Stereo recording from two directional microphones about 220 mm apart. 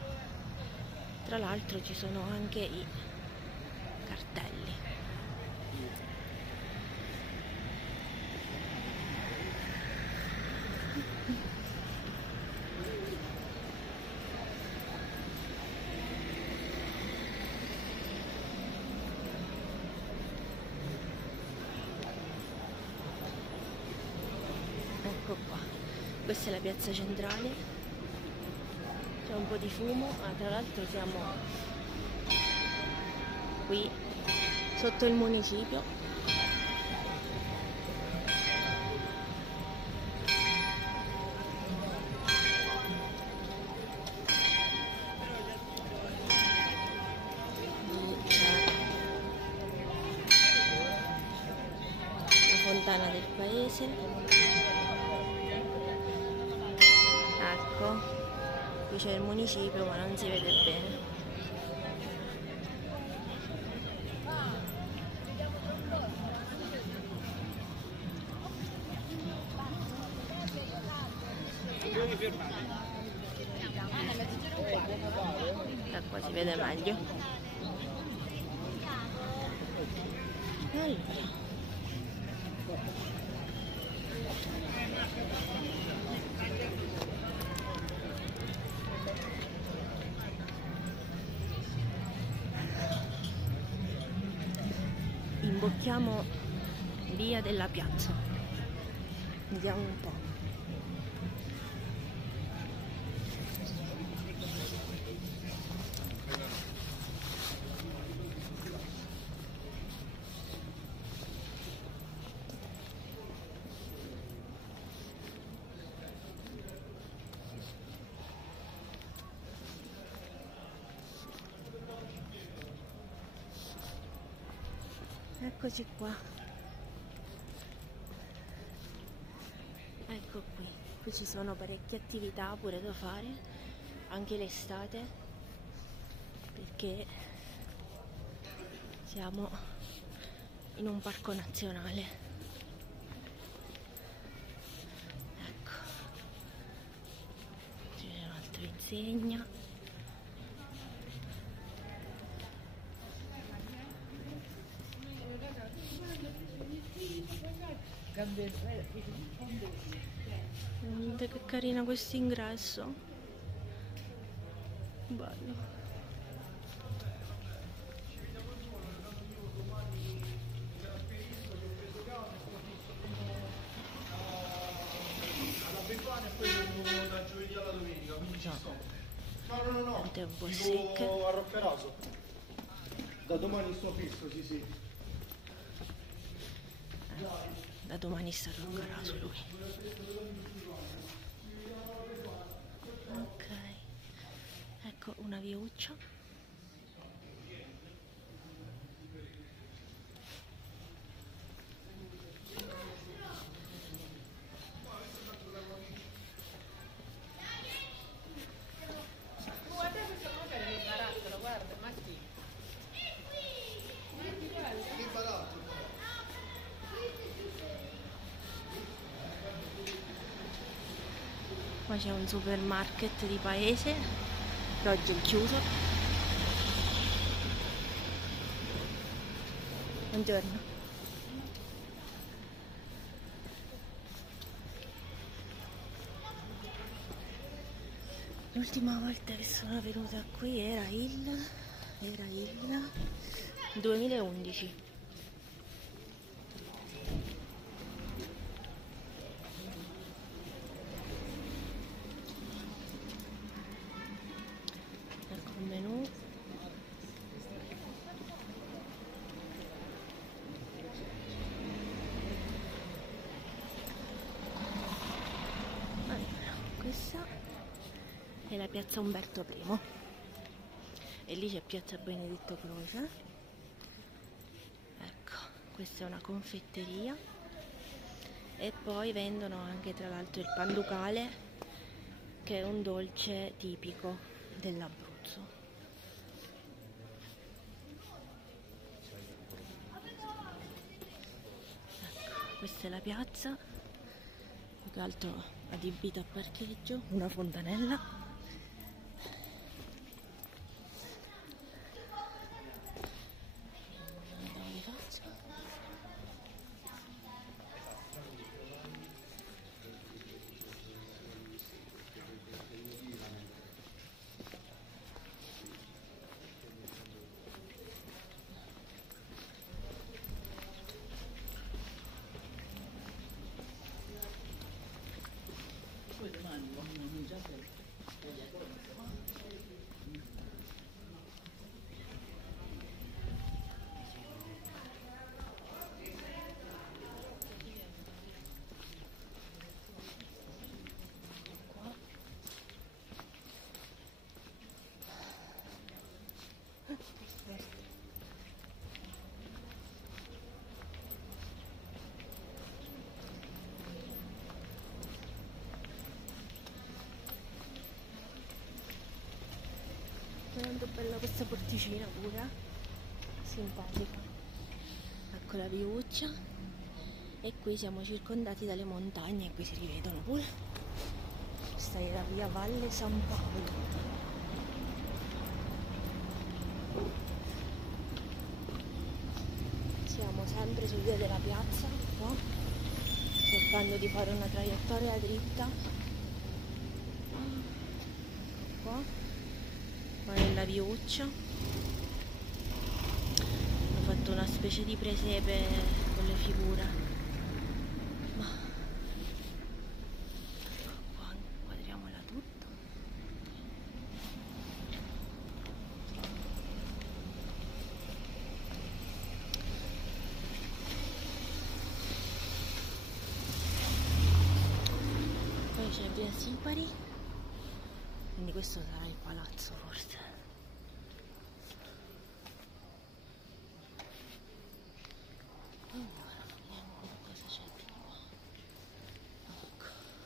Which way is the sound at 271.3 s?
Centre (ahead or behind).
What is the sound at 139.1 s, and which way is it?
A woman's voice, 5° right (ahead or behind).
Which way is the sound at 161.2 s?
Centre (ahead or behind).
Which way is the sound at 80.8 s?
30° right (ahead or behind).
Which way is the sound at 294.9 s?
20° right (ahead or behind).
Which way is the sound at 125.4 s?
15° right (ahead or behind).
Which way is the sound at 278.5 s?
Centre (ahead or behind).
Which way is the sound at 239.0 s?
10° right (ahead or behind).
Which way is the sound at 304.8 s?
20° right (ahead or behind).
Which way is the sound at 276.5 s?
Centre (ahead or behind).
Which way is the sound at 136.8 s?
10° left (ahead or behind).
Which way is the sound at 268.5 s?
5° right (ahead or behind).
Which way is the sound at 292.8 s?
Centre (ahead or behind).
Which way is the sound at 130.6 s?
10° left (ahead or behind).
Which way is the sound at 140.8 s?
Centre (ahead or behind).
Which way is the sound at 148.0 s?
Centre (ahead or behind).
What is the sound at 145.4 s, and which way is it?
Dog, 5° left (ahead or behind).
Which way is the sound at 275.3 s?
5° left (ahead or behind).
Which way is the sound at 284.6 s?
10° right (ahead or behind).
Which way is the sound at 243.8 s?
5° left (ahead or behind).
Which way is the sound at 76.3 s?
5° right (ahead or behind).